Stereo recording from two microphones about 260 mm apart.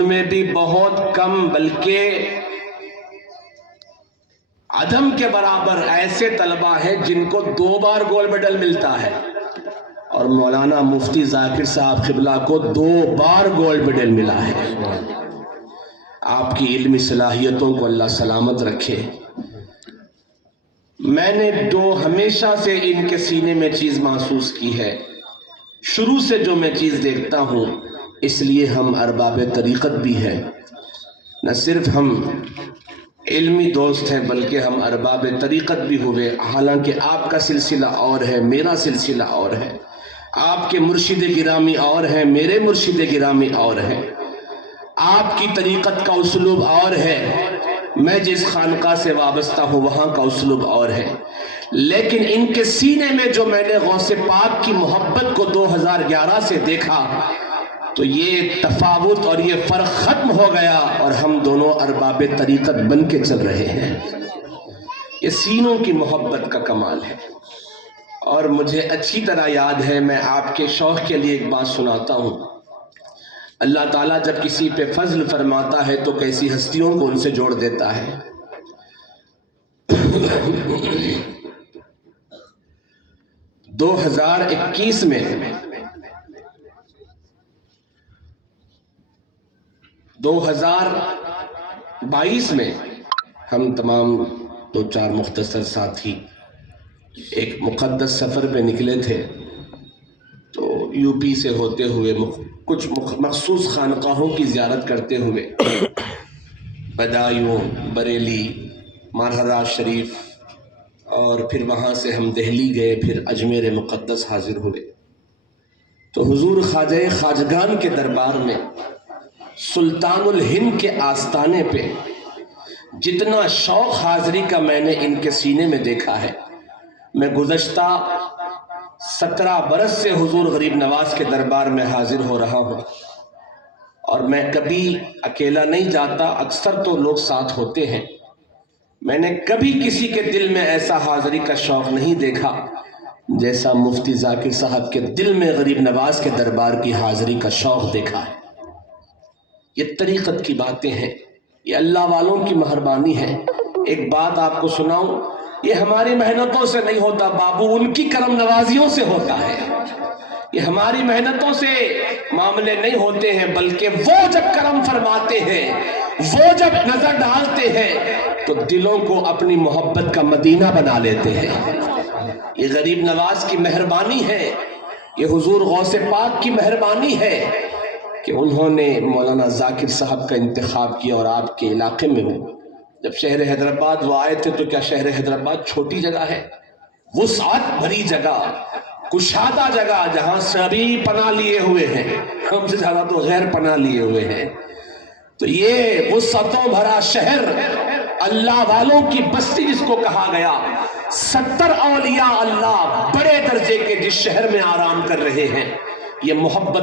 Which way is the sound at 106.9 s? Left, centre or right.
Right.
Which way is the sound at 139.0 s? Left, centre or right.
Right.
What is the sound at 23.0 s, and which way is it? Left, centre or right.
A man's voice, right.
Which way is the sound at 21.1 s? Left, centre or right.
Right.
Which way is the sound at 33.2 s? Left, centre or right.
Right.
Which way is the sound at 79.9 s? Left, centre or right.
Right.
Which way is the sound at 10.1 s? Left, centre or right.
Right.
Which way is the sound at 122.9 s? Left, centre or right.
Right.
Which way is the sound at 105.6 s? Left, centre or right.
Centre.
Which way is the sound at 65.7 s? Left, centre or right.
Right.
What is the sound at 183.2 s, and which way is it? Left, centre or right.
A man's voice, right.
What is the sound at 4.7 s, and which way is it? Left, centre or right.
A man's voice, right.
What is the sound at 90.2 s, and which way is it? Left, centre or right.
A man's voice, right.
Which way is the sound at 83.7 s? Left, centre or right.
Right.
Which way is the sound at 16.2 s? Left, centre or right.
Right.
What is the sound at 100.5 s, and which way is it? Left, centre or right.
A man's voice, right.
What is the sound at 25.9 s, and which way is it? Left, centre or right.
A man's voice, right.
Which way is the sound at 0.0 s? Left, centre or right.
Right.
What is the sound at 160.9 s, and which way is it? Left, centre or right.
A man's voice, right.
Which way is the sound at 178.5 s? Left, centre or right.
Right.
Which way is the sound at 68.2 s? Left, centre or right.
Right.